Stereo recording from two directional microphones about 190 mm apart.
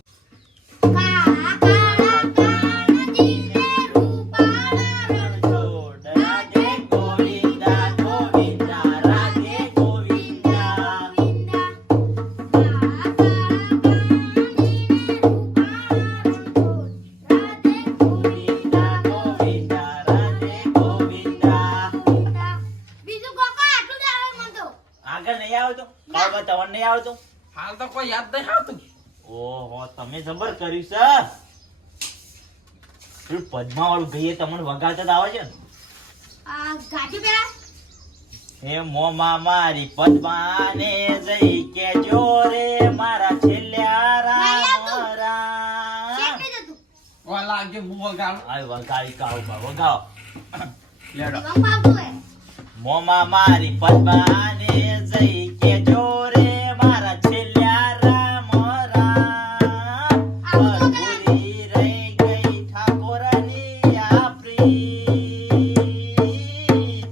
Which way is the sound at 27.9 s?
Centre (ahead or behind).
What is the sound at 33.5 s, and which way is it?
Speech, 25° right (ahead or behind).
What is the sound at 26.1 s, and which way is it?
Speech, 25° right (ahead or behind).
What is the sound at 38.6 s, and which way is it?
Speech, 25° right (ahead or behind).